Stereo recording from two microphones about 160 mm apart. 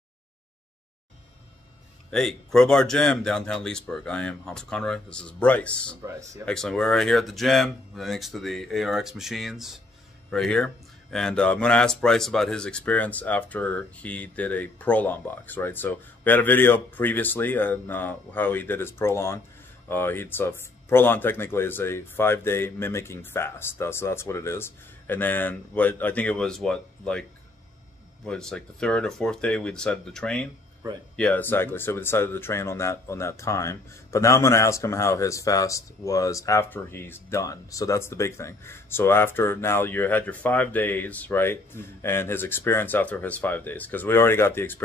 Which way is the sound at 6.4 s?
5° left (ahead or behind).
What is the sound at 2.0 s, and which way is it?
Speech, 5° left (ahead or behind).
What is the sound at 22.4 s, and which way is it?
Speech, 15° left (ahead or behind).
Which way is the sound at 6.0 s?
20° right (ahead or behind).